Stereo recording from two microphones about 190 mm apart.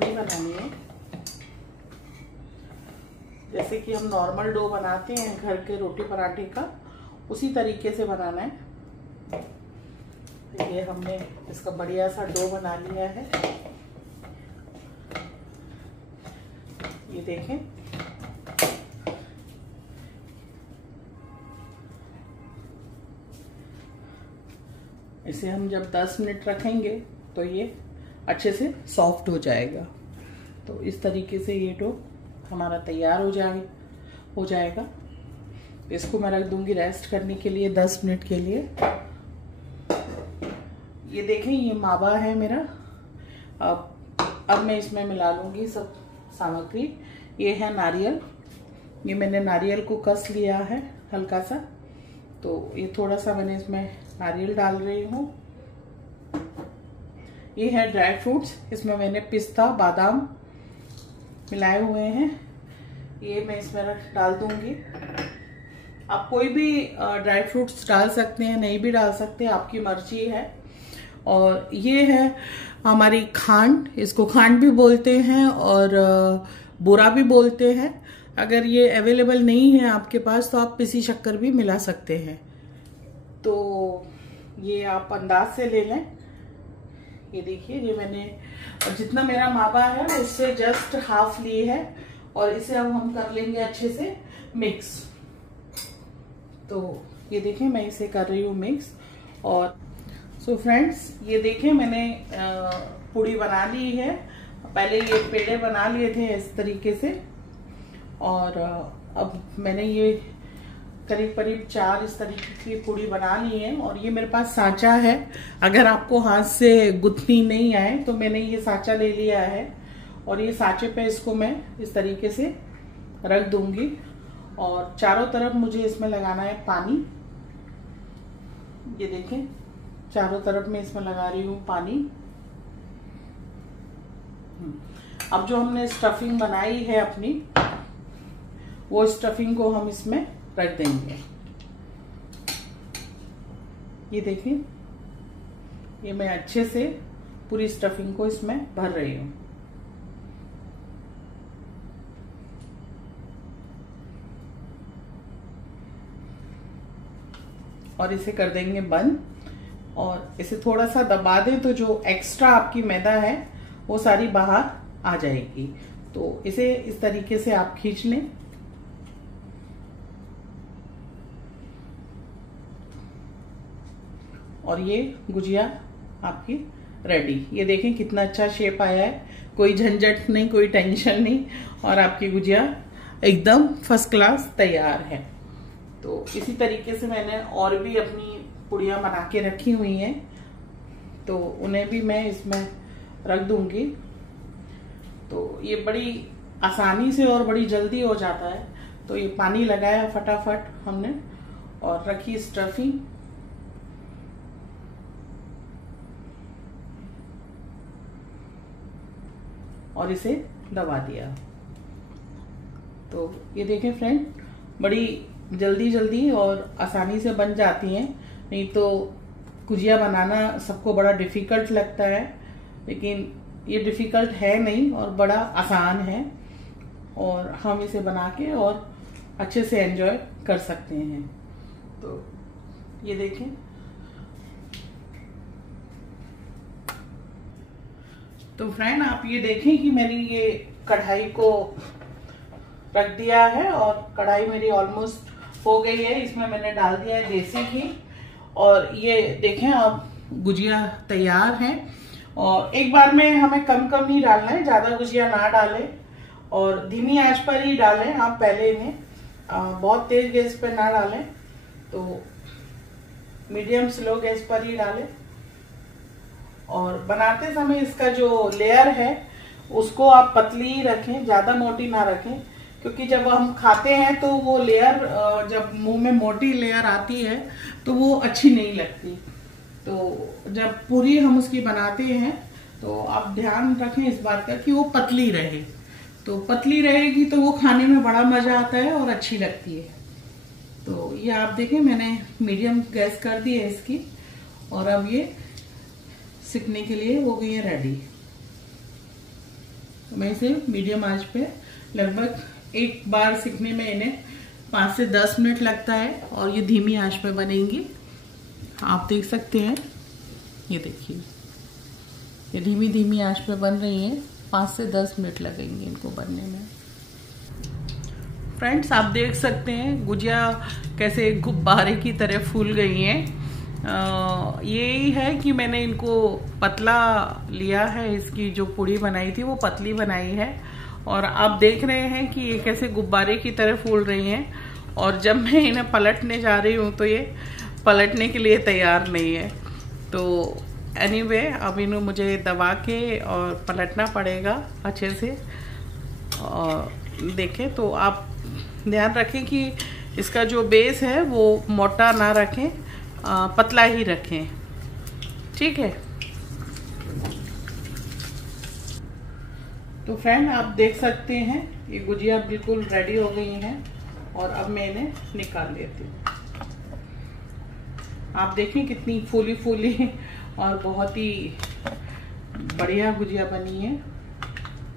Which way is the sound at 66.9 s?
60° left (ahead or behind).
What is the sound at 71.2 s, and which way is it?
Speech, 65° left (ahead or behind).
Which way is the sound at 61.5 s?
55° left (ahead or behind).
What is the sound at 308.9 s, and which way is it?
Speech, 45° left (ahead or behind).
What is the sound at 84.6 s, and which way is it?
Speech, 50° left (ahead or behind).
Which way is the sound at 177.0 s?
45° left (ahead or behind).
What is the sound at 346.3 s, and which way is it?
Stir, centre (ahead or behind).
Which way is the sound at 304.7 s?
65° left (ahead or behind).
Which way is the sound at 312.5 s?
25° left (ahead or behind).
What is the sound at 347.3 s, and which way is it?
Speech, centre (ahead or behind).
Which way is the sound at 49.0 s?
60° left (ahead or behind).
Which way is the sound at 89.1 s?
65° left (ahead or behind).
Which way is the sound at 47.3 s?
40° left (ahead or behind).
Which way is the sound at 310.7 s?
25° left (ahead or behind).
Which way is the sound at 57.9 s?
55° left (ahead or behind).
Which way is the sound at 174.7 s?
40° left (ahead or behind).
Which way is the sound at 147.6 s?
40° left (ahead or behind).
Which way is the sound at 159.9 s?
40° left (ahead or behind).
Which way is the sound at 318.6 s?
5° left (ahead or behind).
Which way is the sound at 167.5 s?
45° left (ahead or behind).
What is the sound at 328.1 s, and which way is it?
Speech, 5° left (ahead or behind).